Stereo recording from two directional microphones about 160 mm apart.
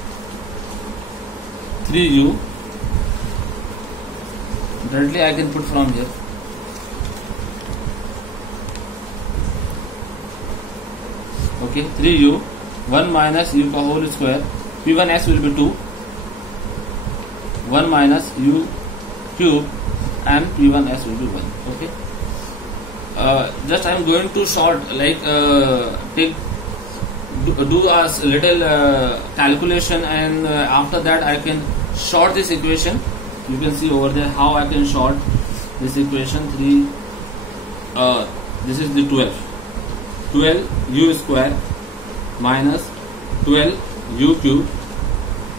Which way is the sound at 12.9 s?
55° left (ahead or behind).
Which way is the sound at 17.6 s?
55° left (ahead or behind).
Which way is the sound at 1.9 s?
45° left (ahead or behind).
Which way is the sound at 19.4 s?
55° left (ahead or behind).